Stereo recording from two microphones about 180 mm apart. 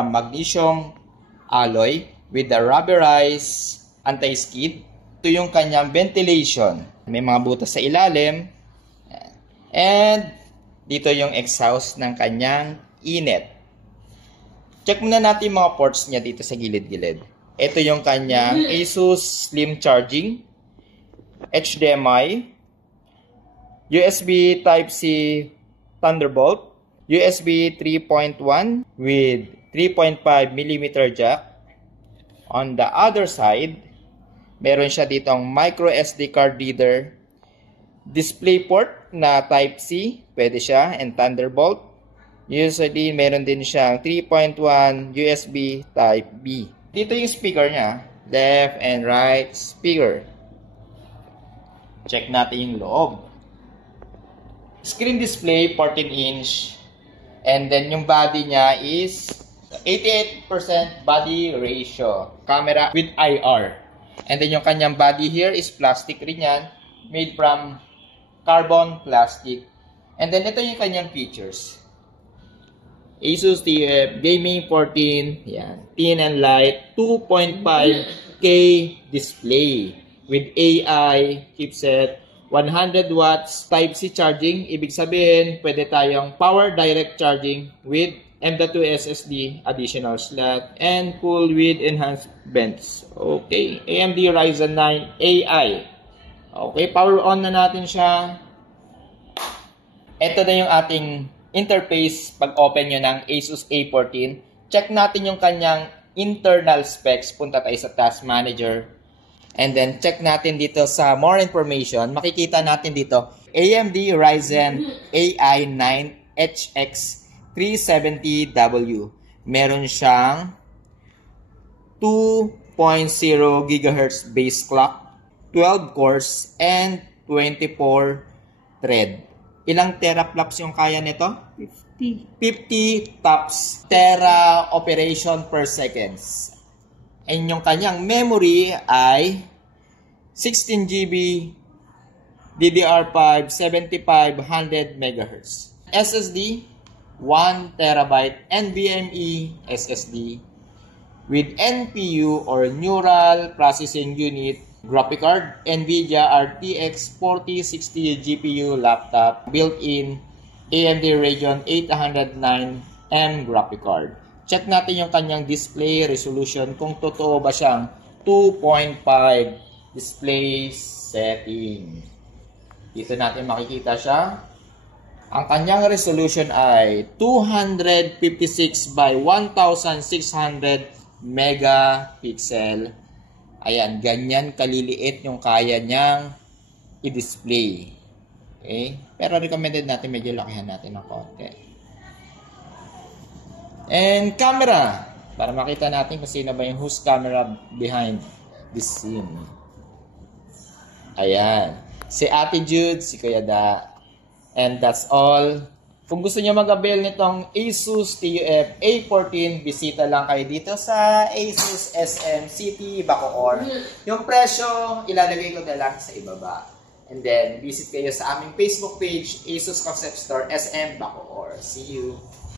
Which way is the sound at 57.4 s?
25° right (ahead or behind).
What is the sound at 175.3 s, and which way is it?
Speech, 50° right (ahead or behind).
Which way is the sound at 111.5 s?
20° right (ahead or behind).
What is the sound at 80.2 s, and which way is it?
A man's voice, 40° right (ahead or behind).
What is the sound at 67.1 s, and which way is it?
Speech, 30° right (ahead or behind).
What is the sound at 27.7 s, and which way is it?
Speech, 35° right (ahead or behind).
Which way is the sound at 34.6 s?
40° right (ahead or behind).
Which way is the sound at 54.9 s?
35° right (ahead or behind).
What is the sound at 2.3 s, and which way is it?
Speech, 30° right (ahead or behind).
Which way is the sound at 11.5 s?
45° right (ahead or behind).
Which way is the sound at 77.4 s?
40° right (ahead or behind).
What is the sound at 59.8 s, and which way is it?
Speech, 30° right (ahead or behind).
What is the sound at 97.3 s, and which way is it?
A man's voice, centre (ahead or behind).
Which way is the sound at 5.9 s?
40° right (ahead or behind).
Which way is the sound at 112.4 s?
40° right (ahead or behind).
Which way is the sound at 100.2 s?
35° right (ahead or behind).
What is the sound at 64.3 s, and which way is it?
A man's voice, 50° right (ahead or behind).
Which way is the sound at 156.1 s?
35° right (ahead or behind).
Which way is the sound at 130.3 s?
30° right (ahead or behind).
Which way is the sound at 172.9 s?
40° right (ahead or behind).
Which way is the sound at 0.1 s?
25° right (ahead or behind).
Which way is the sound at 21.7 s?
35° right (ahead or behind).